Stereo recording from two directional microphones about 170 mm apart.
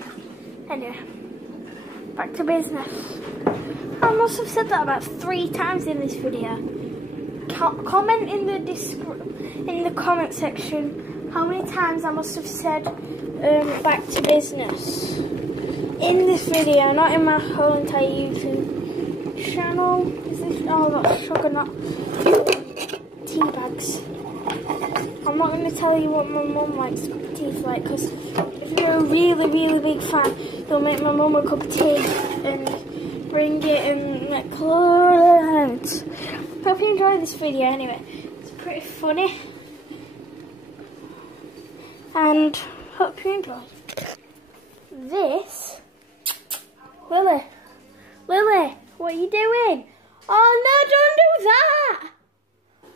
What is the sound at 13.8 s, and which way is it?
A child's voice, 45° left (ahead or behind).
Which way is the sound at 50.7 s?
35° right (ahead or behind).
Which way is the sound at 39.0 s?
40° left (ahead or behind).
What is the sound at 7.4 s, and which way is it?
A woman's voice, 10° right (ahead or behind).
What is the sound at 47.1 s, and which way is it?
A child's voice, 25° right (ahead or behind).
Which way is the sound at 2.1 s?
5° right (ahead or behind).